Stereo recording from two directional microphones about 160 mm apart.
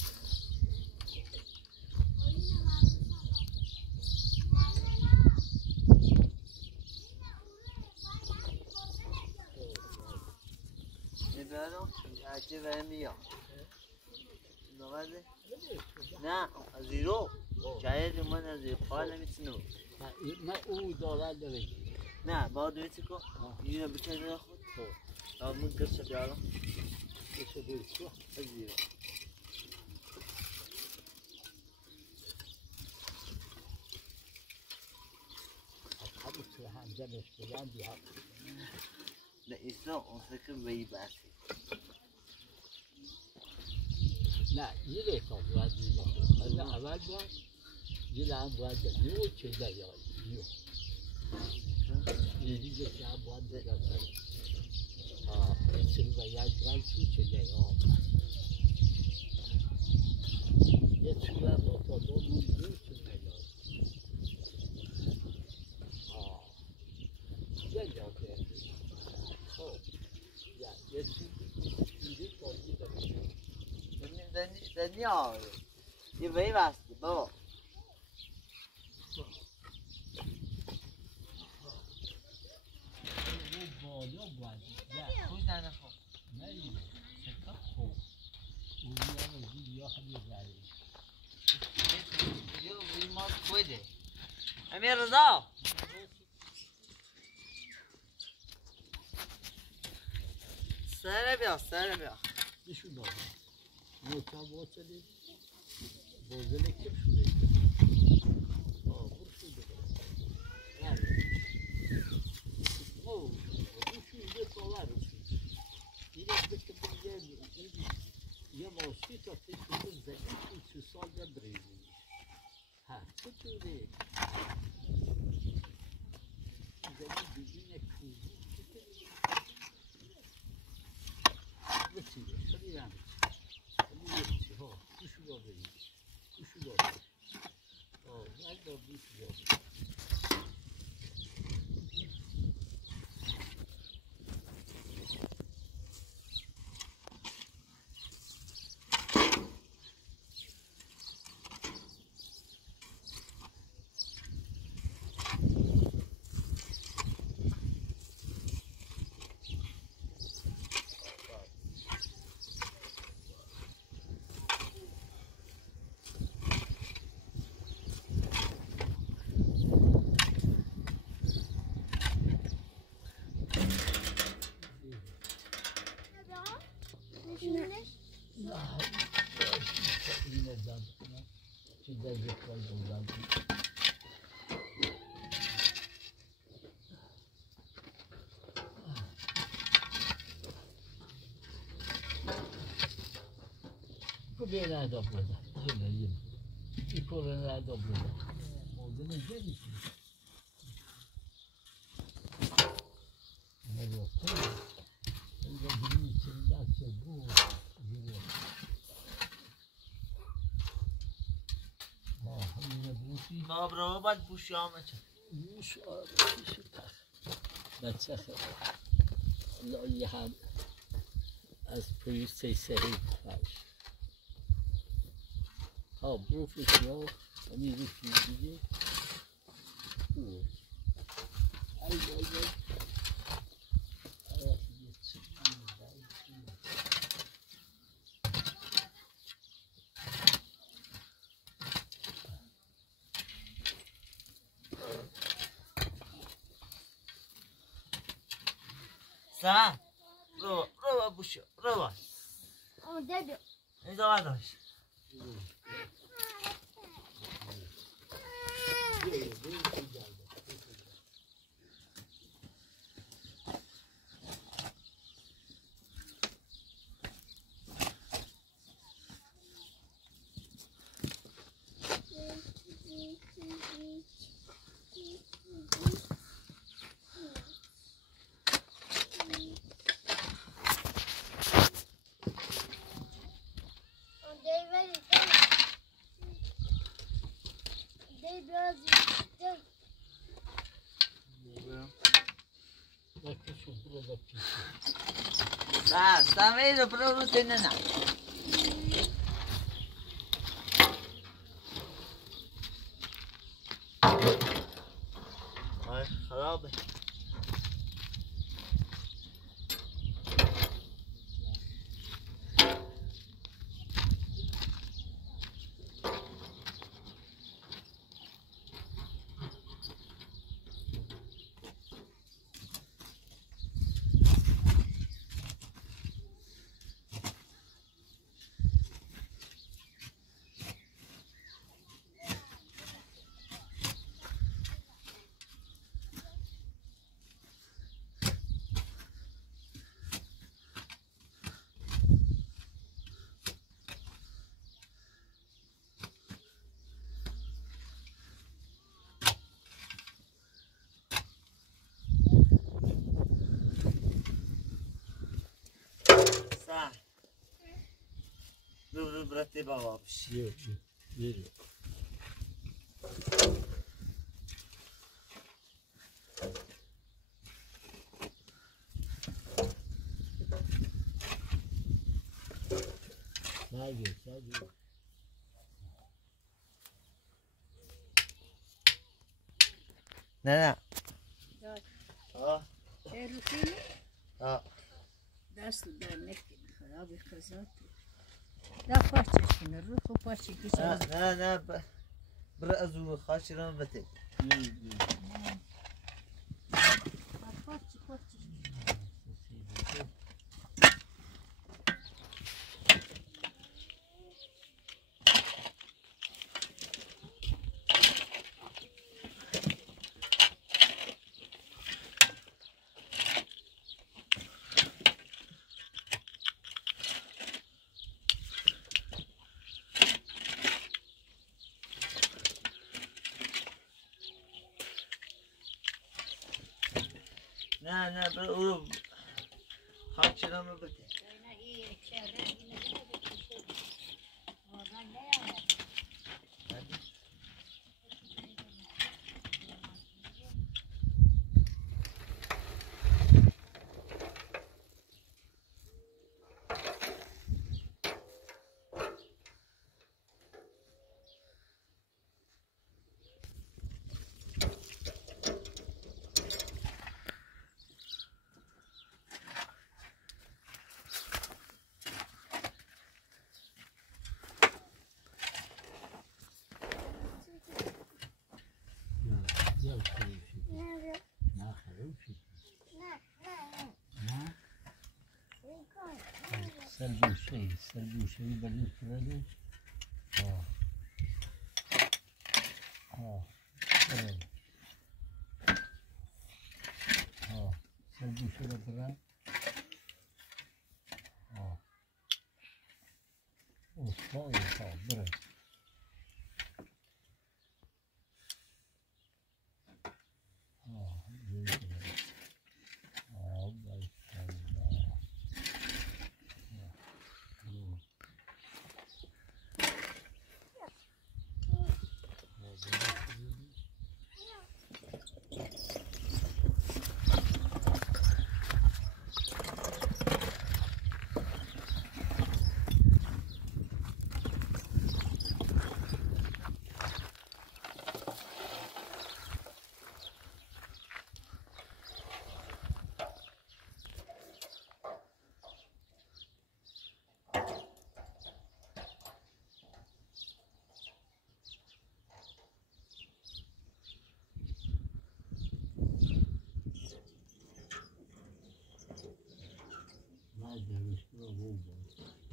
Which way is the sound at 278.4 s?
Centre (ahead or behind).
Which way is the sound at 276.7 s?
Centre (ahead or behind).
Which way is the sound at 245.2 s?
15° right (ahead or behind).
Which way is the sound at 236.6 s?
20° right (ahead or behind).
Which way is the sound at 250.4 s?
5° right (ahead or behind).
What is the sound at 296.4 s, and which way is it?
Speech, 25° right (ahead or behind).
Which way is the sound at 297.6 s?
35° right (ahead or behind).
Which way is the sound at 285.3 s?
15° right (ahead or behind).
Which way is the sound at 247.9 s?
15° right (ahead or behind).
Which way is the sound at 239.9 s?
10° right (ahead or behind).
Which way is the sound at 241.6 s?
15° right (ahead or behind).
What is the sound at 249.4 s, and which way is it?
Speech, 10° right (ahead or behind).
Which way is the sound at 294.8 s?
25° right (ahead or behind).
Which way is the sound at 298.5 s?
40° right (ahead or behind).